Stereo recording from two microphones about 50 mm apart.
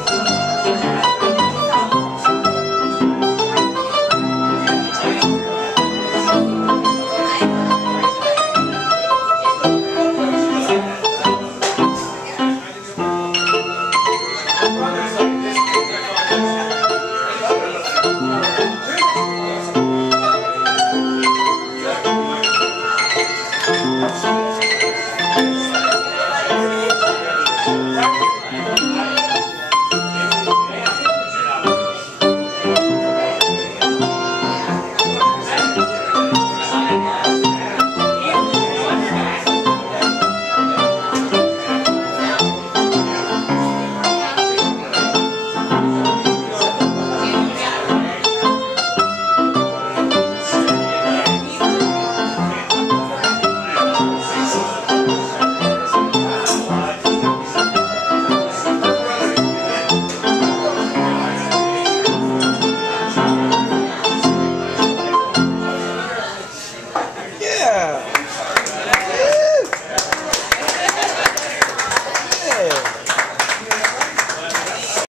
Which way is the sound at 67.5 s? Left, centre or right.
Centre.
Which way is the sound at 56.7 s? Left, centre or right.
Centre.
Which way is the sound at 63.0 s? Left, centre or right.
Left.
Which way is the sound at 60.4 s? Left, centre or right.
Centre.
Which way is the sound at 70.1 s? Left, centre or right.
Centre.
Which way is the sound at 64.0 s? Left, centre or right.
Centre.